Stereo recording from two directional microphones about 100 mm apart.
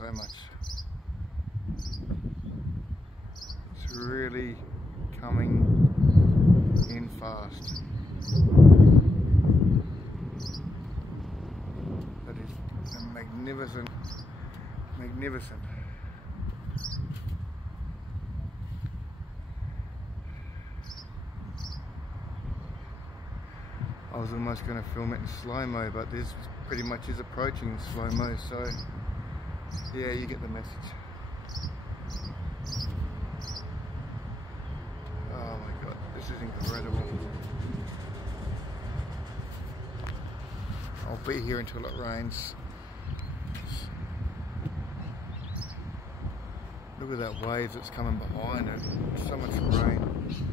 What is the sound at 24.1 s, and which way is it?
Speech, 30° left (ahead or behind).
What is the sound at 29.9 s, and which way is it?
Speech, 40° left (ahead or behind).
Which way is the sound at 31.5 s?
Centre (ahead or behind).